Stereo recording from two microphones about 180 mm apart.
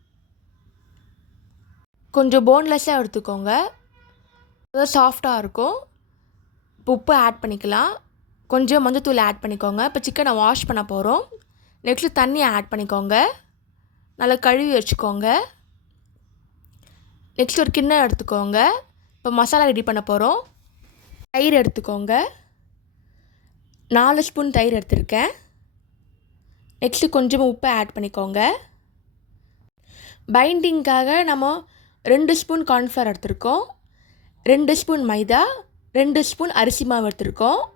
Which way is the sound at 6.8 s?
45° left (ahead or behind).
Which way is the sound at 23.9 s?
45° left (ahead or behind).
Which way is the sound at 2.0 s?
45° left (ahead or behind).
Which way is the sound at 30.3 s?
45° left (ahead or behind).